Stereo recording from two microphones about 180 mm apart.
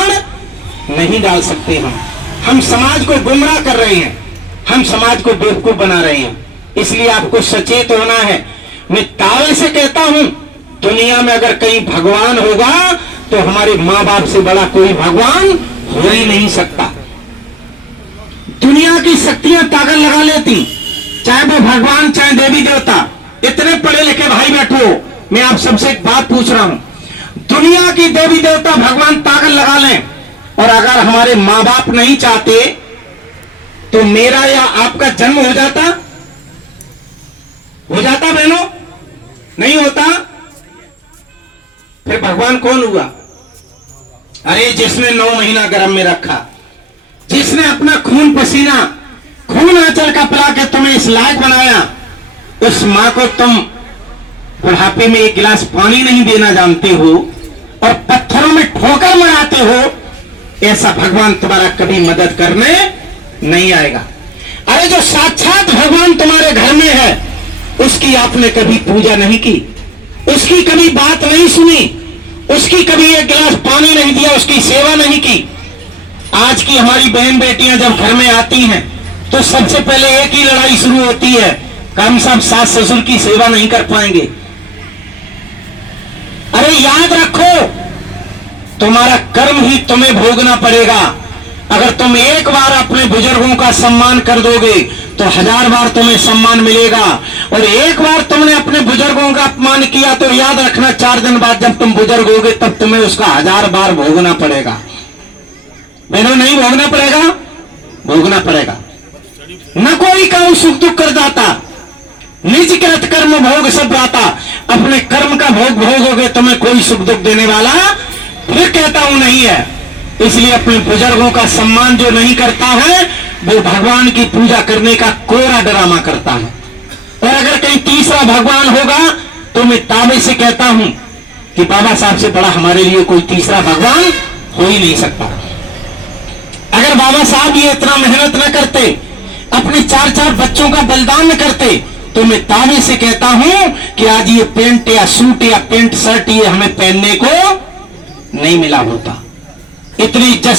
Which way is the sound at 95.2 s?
30° left (ahead or behind).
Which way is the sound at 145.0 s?
30° left (ahead or behind).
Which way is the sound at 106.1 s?
25° left (ahead or behind).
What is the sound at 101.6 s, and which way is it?
Speech, 25° left (ahead or behind).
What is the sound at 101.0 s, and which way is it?
Speech, 15° left (ahead or behind).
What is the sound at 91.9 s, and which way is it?
Speech, 30° left (ahead or behind).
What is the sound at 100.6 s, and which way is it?
Speech, 30° left (ahead or behind).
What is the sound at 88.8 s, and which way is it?
A man's voice, 30° left (ahead or behind).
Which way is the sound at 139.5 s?
30° left (ahead or behind).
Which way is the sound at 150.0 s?
30° left (ahead or behind).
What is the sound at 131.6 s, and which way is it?
Speech, 25° left (ahead or behind).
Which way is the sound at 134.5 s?
30° left (ahead or behind).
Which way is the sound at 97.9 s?
25° left (ahead or behind).